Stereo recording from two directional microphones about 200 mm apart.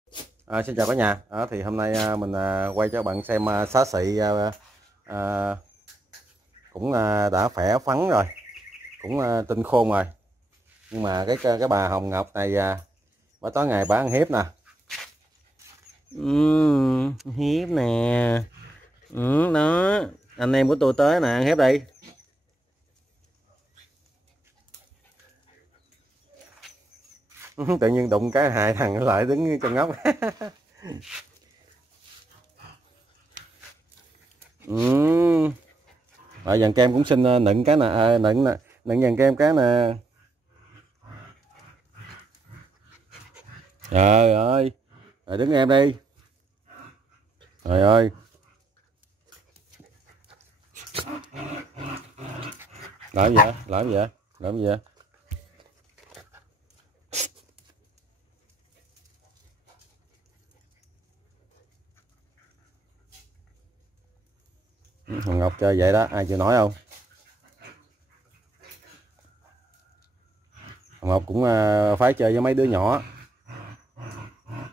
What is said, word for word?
À, xin chào cả nhà. À, thì hôm nay à, mình à, quay cho bạn xem à, xá xị à, à, cũng à, đã khỏe phắn rồi, cũng à, tinh khôn rồi, nhưng mà cái cái bà Hồng Ngọc này à, bà tối ngày bà ăn hiếp nè, uhm, hiếp nè, ừ, đó anh em của tôi tới nè, ăn hiếp đi. Tự nhiên đụng cái hai thằng lại đứng trong ngóc. Ừ. Rồi dàn kem cũng xin nựng cái nè, à, nựng nè, nựng dàn kem cái nè. Trời ơi, rồi đứng em đi. Trời ơi. Làm gì vậy? Làm gì vậy? Làm gì vậy? Hồng Ngọc chơi vậy đó, ai chịu nói không? Hồng Ngọc cũng uh, phái chơi với mấy đứa nhỏ.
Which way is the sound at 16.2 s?
Centre (ahead or behind).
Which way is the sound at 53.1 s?
35° right (ahead or behind).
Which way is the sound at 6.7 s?
15° right (ahead or behind).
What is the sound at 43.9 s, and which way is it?
Speech, 35° right (ahead or behind).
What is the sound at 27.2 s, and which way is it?
Speech, 15° right (ahead or behind).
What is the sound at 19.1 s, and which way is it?
Speech, 10° left (ahead or behind).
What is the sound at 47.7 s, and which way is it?
Speech, 25° right (ahead or behind).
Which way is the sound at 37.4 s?
30° right (ahead or behind).